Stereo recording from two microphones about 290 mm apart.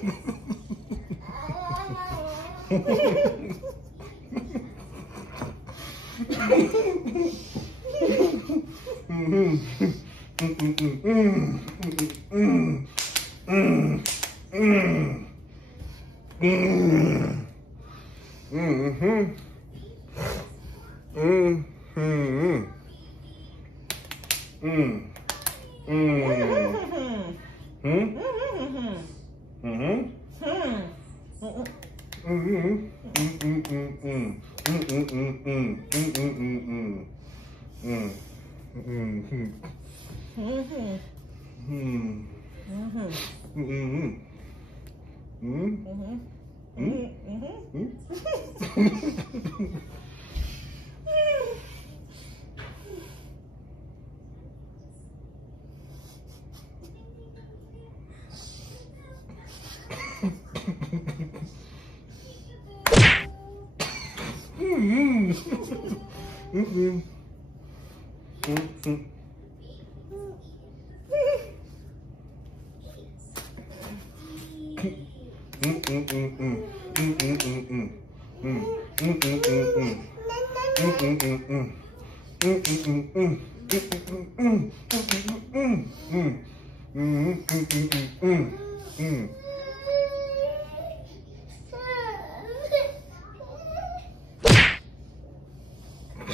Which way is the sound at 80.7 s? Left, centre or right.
Centre.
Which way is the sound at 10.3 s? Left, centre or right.
Centre.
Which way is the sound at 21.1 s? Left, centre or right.
Centre.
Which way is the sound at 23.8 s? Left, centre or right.
Centre.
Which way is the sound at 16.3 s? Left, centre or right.
Centre.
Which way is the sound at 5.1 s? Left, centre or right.
Centre.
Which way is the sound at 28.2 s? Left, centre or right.
Centre.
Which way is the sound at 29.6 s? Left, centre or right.
Centre.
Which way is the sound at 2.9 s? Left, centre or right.
Centre.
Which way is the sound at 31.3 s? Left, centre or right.
Centre.